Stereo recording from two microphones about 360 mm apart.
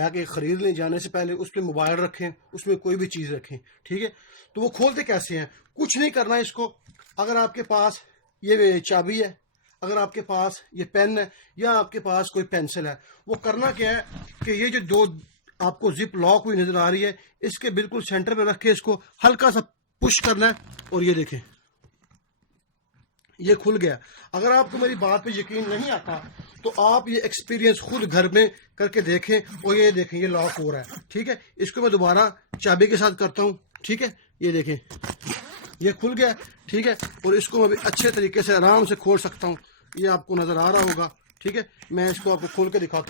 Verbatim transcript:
आके खरीद लें, जाने से पहले उस पर मोबाइल रखें, उसमें कोई भी चीज़ रखें, ठीक है। तो वो खोलते कैसे हैं? कुछ नहीं करना है इसको। अगर आपके पास ये चाबी है, अगर आपके पास ये पेन है या आपके पास कोई पेंसिल है, वो करना क्या है कि ये जो दो आपको जिप लॉक हुई नजर आ रही है, इसके बिल्कुल सेंटर में रख के इसको हल्का सा पुश करना है और ये देखें ये खुल गया। अगर आपको मेरी बात पे यकीन नहीं आता तो आप ये एक्सपीरियंस खुद घर में करके देखें और ये देखें ये लॉक हो रहा है, ठीक है। इसको मैं दोबारा चाबी के साथ करता हूँ, ठीक है। ये देखें ये खुल गया, ठीक है। और इसको मैं अच्छे तरीके से आराम से खोल सकता हूँ, ये आपको नजर आ रहा होगा, ठीक है। मैं इसको आपको खोल के दिखाता हूँ।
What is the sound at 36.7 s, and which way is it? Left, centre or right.
Speech, left.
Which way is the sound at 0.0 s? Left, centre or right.
Left.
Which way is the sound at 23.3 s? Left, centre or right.
Left.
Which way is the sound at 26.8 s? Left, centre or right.
Left.